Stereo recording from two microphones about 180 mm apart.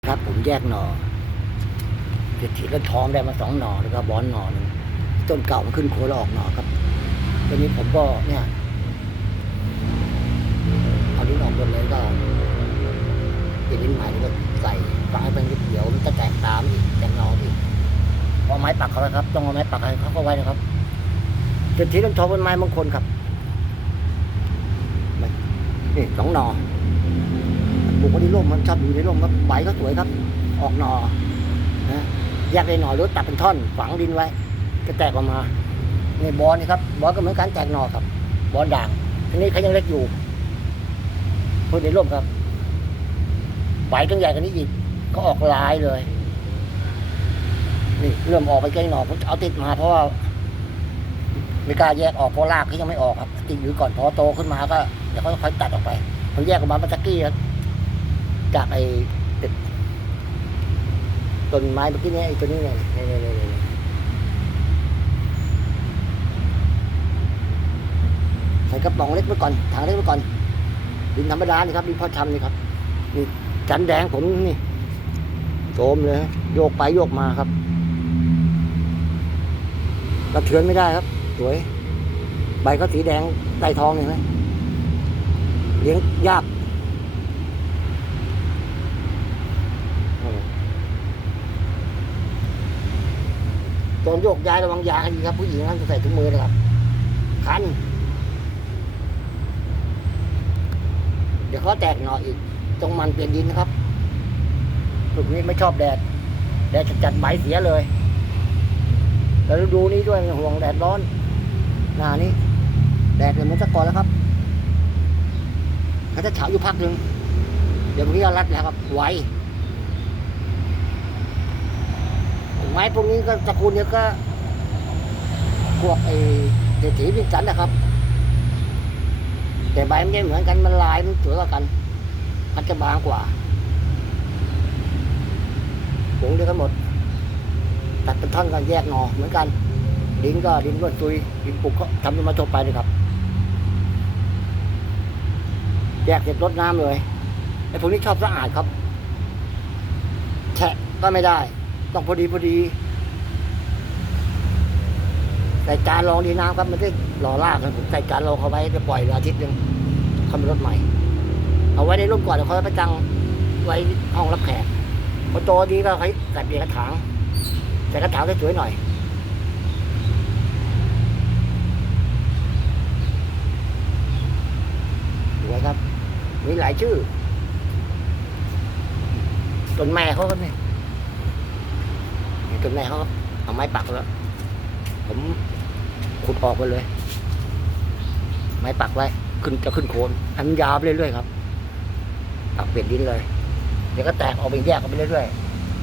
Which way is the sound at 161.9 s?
5° right (ahead or behind).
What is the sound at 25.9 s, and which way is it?
Speech, 10° right (ahead or behind).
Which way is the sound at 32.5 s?
15° right (ahead or behind).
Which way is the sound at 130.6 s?
25° right (ahead or behind).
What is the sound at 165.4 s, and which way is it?
Speech, 5° right (ahead or behind).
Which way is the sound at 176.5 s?
15° right (ahead or behind).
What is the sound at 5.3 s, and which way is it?
Speech, 15° right (ahead or behind).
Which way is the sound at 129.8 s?
25° right (ahead or behind).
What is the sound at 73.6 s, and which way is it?
Speech, centre (ahead or behind).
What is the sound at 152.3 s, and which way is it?
Speech, 15° right (ahead or behind).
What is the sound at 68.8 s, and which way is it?
Speech, 20° right (ahead or behind).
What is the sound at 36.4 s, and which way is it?
Speech, 10° right (ahead or behind).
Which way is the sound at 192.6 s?
10° left (ahead or behind).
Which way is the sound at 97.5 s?
20° right (ahead or behind).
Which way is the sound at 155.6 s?
15° right (ahead or behind).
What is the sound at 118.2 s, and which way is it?
Speech, 25° right (ahead or behind).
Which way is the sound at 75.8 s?
Centre (ahead or behind).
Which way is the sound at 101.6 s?
20° right (ahead or behind).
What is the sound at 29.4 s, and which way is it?
Speech, 20° right (ahead or behind).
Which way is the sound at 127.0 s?
20° right (ahead or behind).